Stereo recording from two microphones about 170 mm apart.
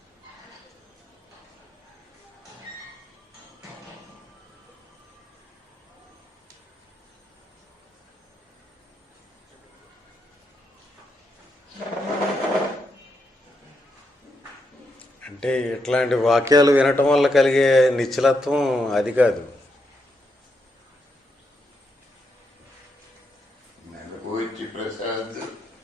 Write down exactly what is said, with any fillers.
అంటే ఇట్లాంటి వాక్యాలు వినటం వల్ల కలిగే నిశ్చలత్వం అది కాదు.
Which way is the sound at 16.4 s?
20° right (ahead or behind).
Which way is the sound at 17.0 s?
Centre (ahead or behind).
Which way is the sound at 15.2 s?
5° left (ahead or behind).